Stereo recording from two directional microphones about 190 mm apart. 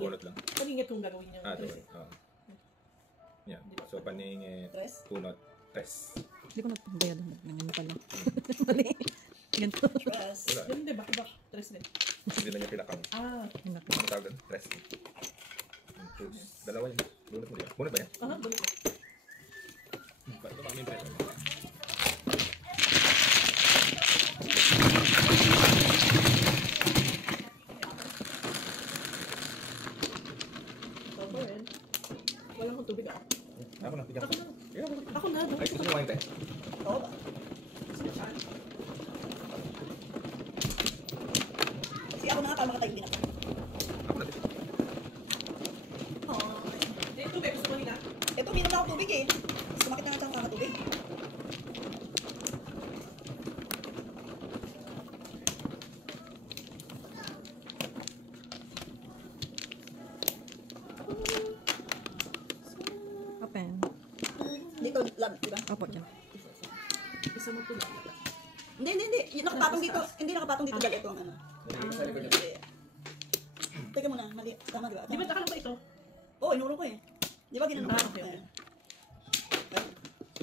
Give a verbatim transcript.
Bunot lang. Paninget kung gagawin niyo. Ah, doon. Oo. Yan. So, paninget, punot, press. Hindi ko nagbayad. Ganyan na pala. Mali. Ganito. Press. Ganun din, baki-bak. Tres din. Hindi na niya pinakang. Ah. Ang tawag doon? Press. Dalawa yun. Bunot mo diyan. Bunot ba yan? Aha, bunot. Ba't ito mamin press? Wala akong tubig ako. Ako na, bigyan ko. Ako na. Ay, gusto mo wine tayo? Oo ba? Gusto mo saan? Kasi ako na nga para makatagin ako. Ako na din. Oo. Eh, tubig. Gusto mo nila? Ito, minum na akong tubig eh. Sumakit na nga siyang kakatubig. Dito lang, di ba? Opo, dyan. Isa mo ito lang. Hindi, hindi, hindi. Nakapatong dito. Hindi nakapatong dito dahil ito ang ano. Teka muna, mali. Tama, di ba? Di ba nakalang ba ito? Oo, inuro ko eh. Di ba ginanong ko? Ah, okay, okay.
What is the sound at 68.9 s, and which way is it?
A woman's voice, 30° right (ahead or behind).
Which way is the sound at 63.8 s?
5° left (ahead or behind).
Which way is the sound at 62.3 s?
15° right (ahead or behind).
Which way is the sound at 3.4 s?
5° right (ahead or behind).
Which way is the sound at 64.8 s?
30° right (ahead or behind).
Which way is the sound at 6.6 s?
60° right (ahead or behind).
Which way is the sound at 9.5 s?
15° right (ahead or behind).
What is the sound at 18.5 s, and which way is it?
Speech, 25° right (ahead or behind).